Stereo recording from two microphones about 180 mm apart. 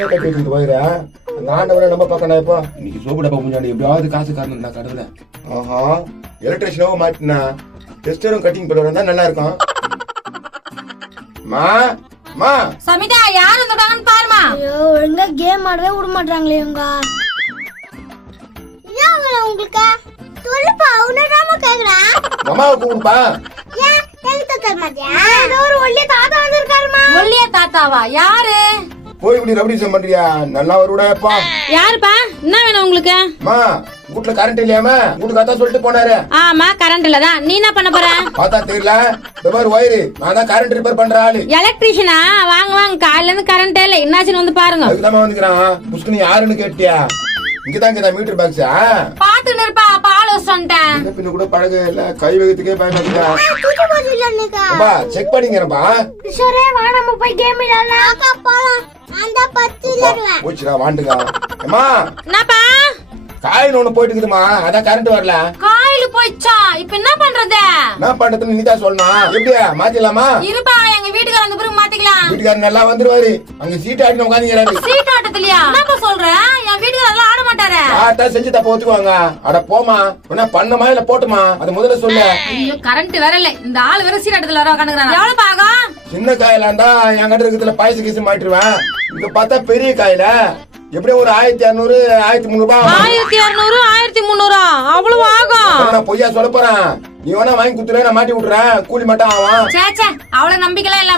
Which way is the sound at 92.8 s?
Centre (ahead or behind).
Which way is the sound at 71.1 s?
15° right (ahead or behind).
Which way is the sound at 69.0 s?
Centre (ahead or behind).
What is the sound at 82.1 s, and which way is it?
A woman's voice, centre (ahead or behind).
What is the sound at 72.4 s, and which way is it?
A man's voice, 35° right (ahead or behind).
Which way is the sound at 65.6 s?
10° right (ahead or behind).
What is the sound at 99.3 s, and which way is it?
Speech, centre (ahead or behind).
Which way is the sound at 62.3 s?
Centre (ahead or behind).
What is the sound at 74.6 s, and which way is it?
Speech, centre (ahead or behind).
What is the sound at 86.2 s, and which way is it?
A man's voice, 30° right (ahead or behind).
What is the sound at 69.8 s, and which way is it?
Speech, 25° right (ahead or behind).